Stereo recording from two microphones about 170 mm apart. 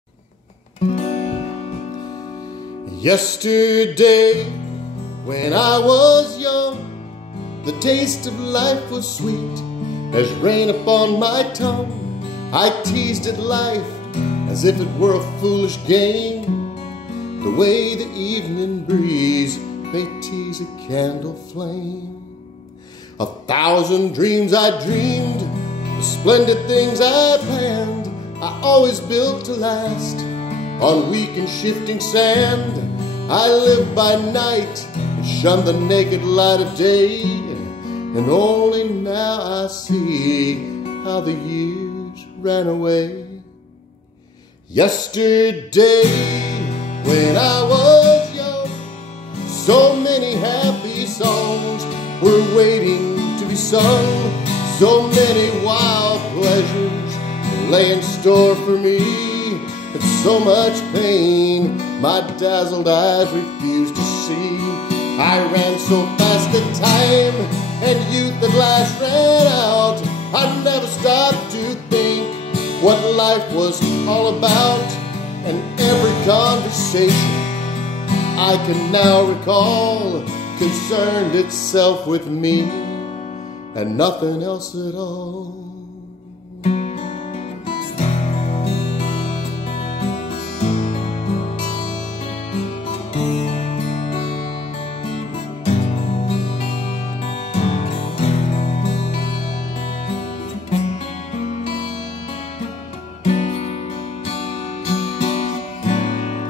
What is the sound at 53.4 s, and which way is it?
Music, 20° left (ahead or behind).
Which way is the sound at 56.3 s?
35° left (ahead or behind).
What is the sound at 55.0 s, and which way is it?
Music, 25° left (ahead or behind).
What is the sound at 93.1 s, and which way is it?
Music, 35° left (ahead or behind).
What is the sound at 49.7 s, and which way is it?
Music, 20° left (ahead or behind).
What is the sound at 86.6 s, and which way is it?
Music, 40° left (ahead or behind).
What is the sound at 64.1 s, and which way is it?
Music, 25° left (ahead or behind).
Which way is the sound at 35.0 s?
35° left (ahead or behind).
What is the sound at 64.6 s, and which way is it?
Music, 40° left (ahead or behind).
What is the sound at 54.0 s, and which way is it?
Music, 40° left (ahead or behind).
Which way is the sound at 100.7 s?
40° left (ahead or behind).